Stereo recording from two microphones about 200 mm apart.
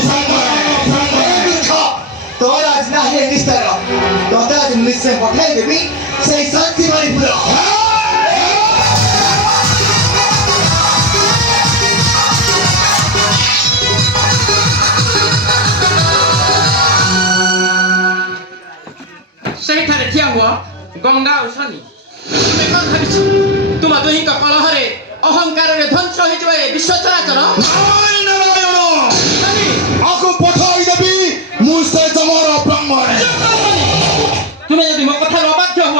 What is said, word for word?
তোর আজ না হলে নিস্তার তোতে আজ নিশ্চয় পঠাই দেবি সেই শান্তি বাড়ি পুরো সেইখানে ঠিয়া হুয়া গঙ্গা ও শনি তুমি কଣ ভাবিছ ତୁମ ଦୁହିଁଙ୍କ କଳହରେ ଅହଙ୍କାରରେ ଧ୍ୱଂସ ହୋଇଯିବ ଏ ବିଶ୍ୱ ଚରାଚର ଆକୁ ପଠାଇ ଦେବି ମୁଁ ସେ ତମର ବ୍ରହ୍ମ ତୁମେ ଯଦି ମୋ କଥାରେ ଅବାଧ୍ୟ ହୁଅ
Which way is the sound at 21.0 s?
55° right (ahead or behind).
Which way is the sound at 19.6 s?
55° right (ahead or behind).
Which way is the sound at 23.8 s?
55° right (ahead or behind).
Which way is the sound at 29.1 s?
55° right (ahead or behind).